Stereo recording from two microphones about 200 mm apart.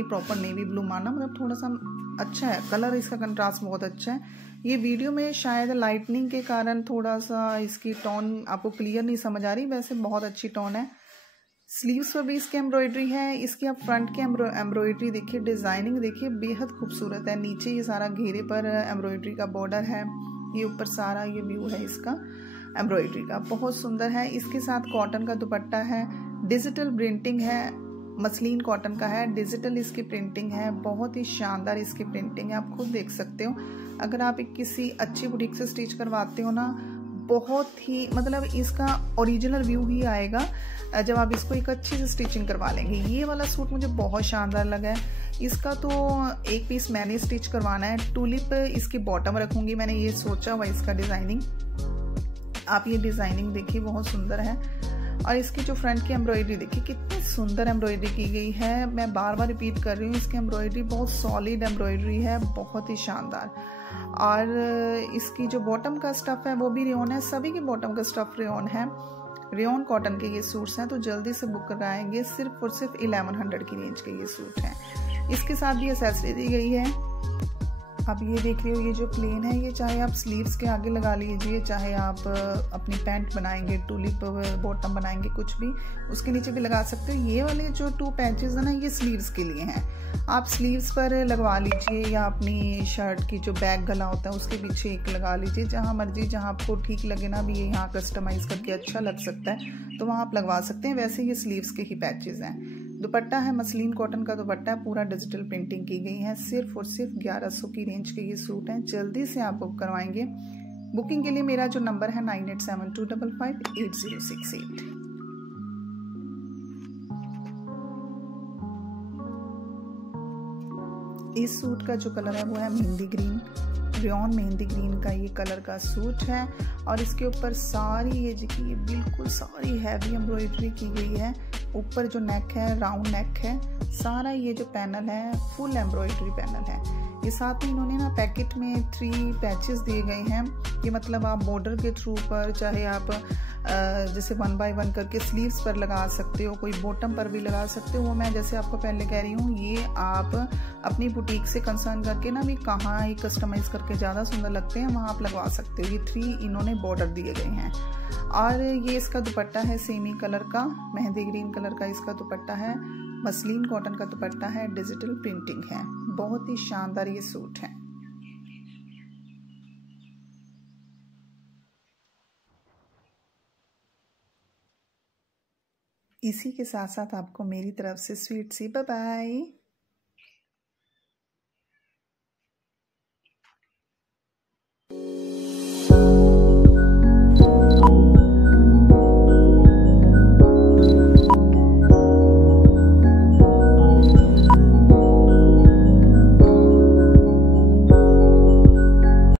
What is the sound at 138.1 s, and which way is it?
Music, 10° right (ahead or behind).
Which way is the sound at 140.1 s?
15° right (ahead or behind).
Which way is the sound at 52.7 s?
10° right (ahead or behind).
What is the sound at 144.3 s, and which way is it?
Music, 5° right (ahead or behind).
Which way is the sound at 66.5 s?
10° right (ahead or behind).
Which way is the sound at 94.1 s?
Centre (ahead or behind).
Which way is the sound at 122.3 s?
Centre (ahead or behind).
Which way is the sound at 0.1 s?
10° right (ahead or behind).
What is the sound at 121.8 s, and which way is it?
A woman's voice, 10° right (ahead or behind).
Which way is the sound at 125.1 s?
Centre (ahead or behind).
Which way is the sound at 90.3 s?
15° right (ahead or behind).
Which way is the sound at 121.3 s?
10° right (ahead or behind).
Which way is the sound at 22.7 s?
10° right (ahead or behind).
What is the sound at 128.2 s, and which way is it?
Music, 60° right (ahead or behind).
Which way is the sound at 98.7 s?
10° right (ahead or behind).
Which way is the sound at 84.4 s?
Centre (ahead or behind).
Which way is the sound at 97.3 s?
Centre (ahead or behind).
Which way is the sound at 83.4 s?
15° right (ahead or behind).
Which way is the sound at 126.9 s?
10° right (ahead or behind).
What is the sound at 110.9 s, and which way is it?
A woman's voice, 10° right (ahead or behind).